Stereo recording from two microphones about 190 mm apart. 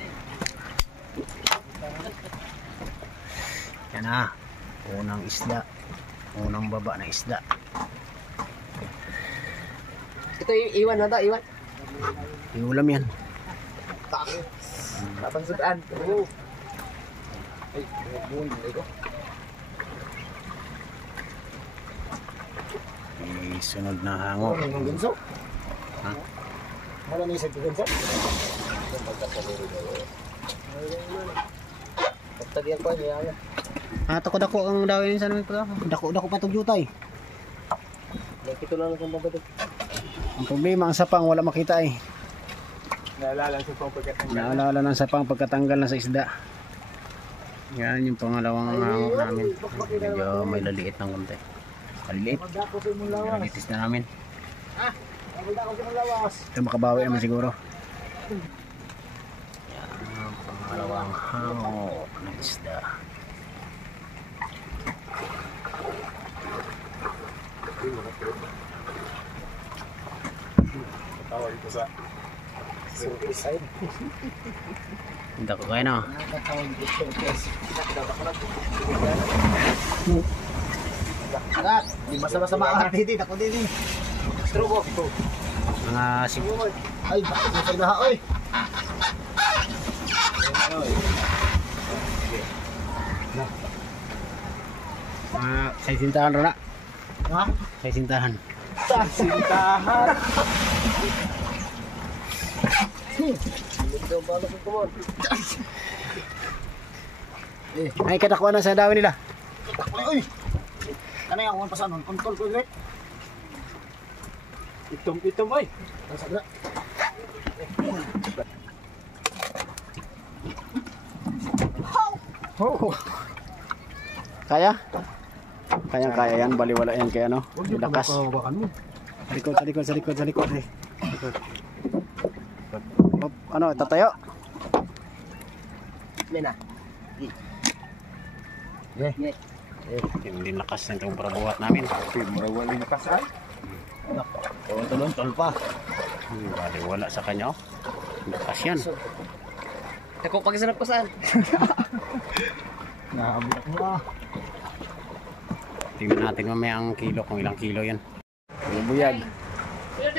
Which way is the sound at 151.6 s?
40° left (ahead or behind).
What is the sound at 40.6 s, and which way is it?
Speech, 10° right (ahead or behind).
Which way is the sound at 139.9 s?
5° right (ahead or behind).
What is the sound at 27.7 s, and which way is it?
Speech, 5° left (ahead or behind).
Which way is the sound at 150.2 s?
65° right (ahead or behind).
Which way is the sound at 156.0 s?
5° right (ahead or behind).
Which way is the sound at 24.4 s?
5° left (ahead or behind).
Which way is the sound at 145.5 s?
Centre (ahead or behind).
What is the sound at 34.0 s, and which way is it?
Speech, 15° right (ahead or behind).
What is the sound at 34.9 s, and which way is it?
Speech, 5° right (ahead or behind).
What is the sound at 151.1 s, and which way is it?
Speech, 30° left (ahead or behind).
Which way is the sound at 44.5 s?
Centre (ahead or behind).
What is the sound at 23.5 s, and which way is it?
Speech, 10° right (ahead or behind).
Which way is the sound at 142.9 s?
40° left (ahead or behind).